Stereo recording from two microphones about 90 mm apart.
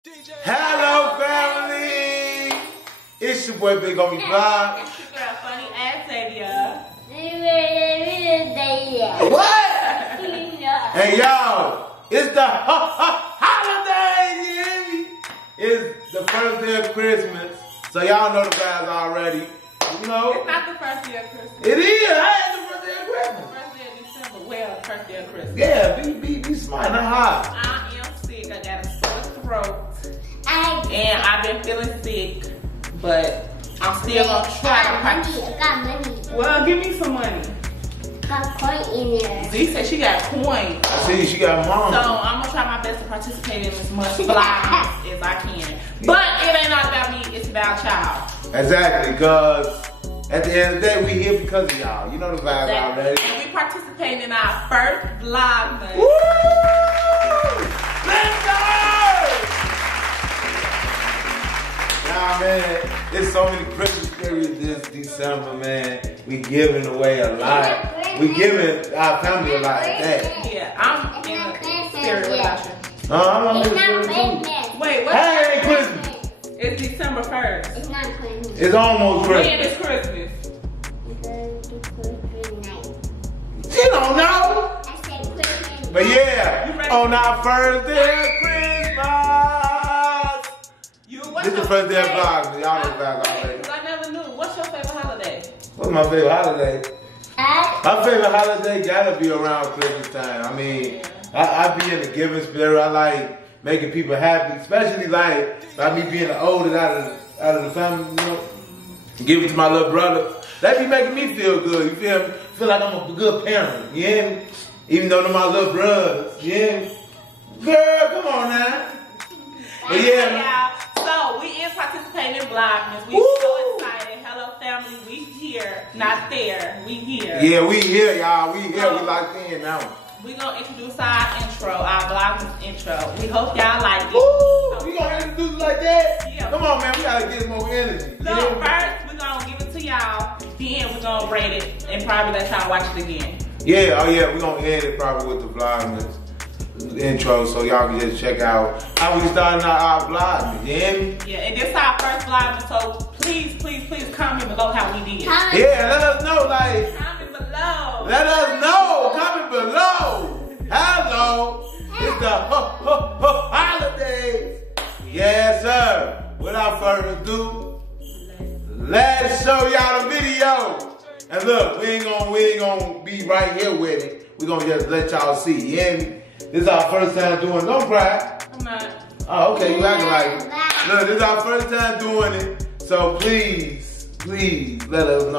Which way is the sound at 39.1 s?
15° left (ahead or behind).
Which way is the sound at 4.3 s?
15° right (ahead or behind).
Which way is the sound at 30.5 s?
15° left (ahead or behind).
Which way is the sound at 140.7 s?
Centre (ahead or behind).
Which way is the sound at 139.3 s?
Centre (ahead or behind).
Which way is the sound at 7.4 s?
15° left (ahead or behind).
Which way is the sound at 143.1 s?
Centre (ahead or behind).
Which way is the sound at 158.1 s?
15° right (ahead or behind).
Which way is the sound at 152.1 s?
Centre (ahead or behind).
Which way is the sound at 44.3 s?
5° left (ahead or behind).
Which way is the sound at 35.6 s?
Centre (ahead or behind).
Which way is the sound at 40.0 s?
Centre (ahead or behind).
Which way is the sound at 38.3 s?
20° left (ahead or behind).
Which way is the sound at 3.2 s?
15° right (ahead or behind).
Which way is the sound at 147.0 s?
20° right (ahead or behind).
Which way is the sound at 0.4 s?
15° right (ahead or behind).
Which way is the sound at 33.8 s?
5° left (ahead or behind).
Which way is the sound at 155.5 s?
20° right (ahead or behind).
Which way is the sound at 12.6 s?
20° right (ahead or behind).